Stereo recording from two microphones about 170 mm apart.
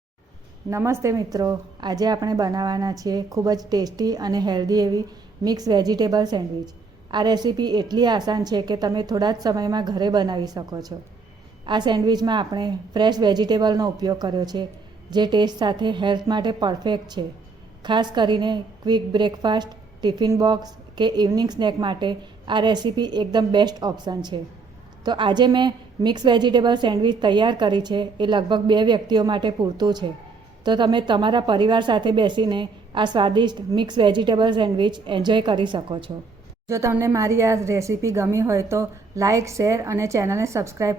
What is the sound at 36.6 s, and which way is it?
Speech, 15° right (ahead or behind).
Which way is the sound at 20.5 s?
25° right (ahead or behind).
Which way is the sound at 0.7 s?
15° right (ahead or behind).